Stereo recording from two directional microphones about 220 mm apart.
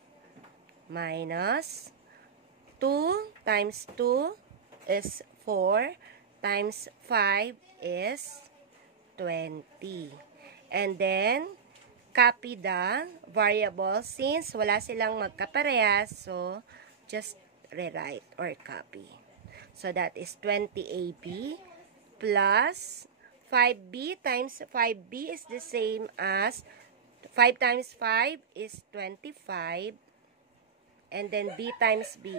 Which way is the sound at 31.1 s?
50° right (ahead or behind).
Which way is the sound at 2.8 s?
45° right (ahead or behind).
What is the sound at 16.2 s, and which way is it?
A woman's voice, 45° right (ahead or behind).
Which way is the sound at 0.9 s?
45° right (ahead or behind).